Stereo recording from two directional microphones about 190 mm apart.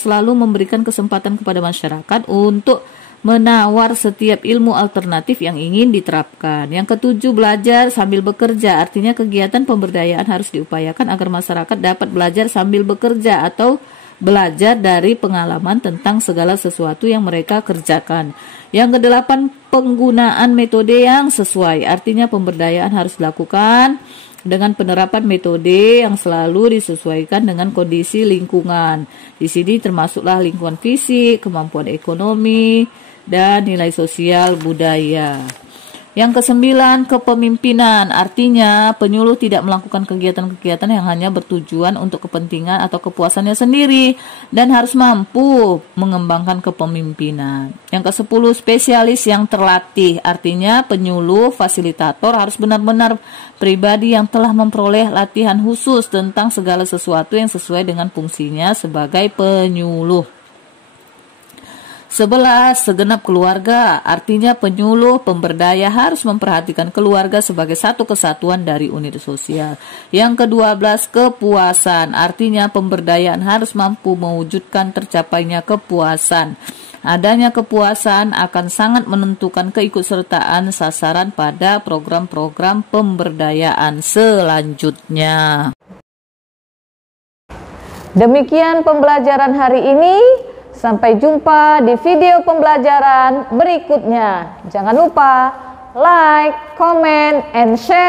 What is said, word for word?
selalu memberikan kesempatan kepada masyarakat untuk menawar setiap ilmu alternatif yang ingin diterapkan. Yang ketujuh, belajar sambil bekerja. Artinya kegiatan pemberdayaan harus diupayakan agar masyarakat dapat belajar sambil bekerja atau belajar dari pengalaman tentang segala sesuatu yang mereka kerjakan. Yang kedelapan, penggunaan metode yang sesuai. Artinya pemberdayaan harus dilakukan dengan penerapan metode yang selalu disesuaikan dengan kondisi lingkungan. Di sini termasuklah lingkungan fisik, kemampuan ekonomi, dan nilai sosial budaya. Yang kesembilan, kepemimpinan. Artinya penyuluh tidak melakukan kegiatan-kegiatan yang hanya bertujuan untuk kepentingan atau kepuasannya sendiri dan harus mampu mengembangkan kepemimpinan. Yang kesepuluh, spesialis yang terlatih. Artinya penyuluh fasilitator harus benar-benar pribadi yang telah memperoleh latihan khusus tentang segala sesuatu yang sesuai dengan fungsinya sebagai penyuluh. Sebelas, segenap keluarga. Artinya penyuluh pemberdaya harus memperhatikan keluarga sebagai satu kesatuan dari unit sosial. Yang kedua belas, kepuasan. Artinya pemberdayaan harus mampu mewujudkan tercapainya kepuasan. Adanya kepuasan akan sangat menentukan keikutsertaan sasaran pada program-program pemberdayaan selanjutnya. Demikian pembelajaran hari ini. Sampai jumpa di video pembelajaran berikutnya. Jangan lupa like, comment, and share.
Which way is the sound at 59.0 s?
50° left (ahead or behind).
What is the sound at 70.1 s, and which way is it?
A woman's voice, 45° left (ahead or behind).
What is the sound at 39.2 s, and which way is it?
Speech, 40° left (ahead or behind).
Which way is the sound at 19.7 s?
45° left (ahead or behind).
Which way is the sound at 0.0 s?
45° left (ahead or behind).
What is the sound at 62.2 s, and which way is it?
A woman's voice, 50° left (ahead or behind).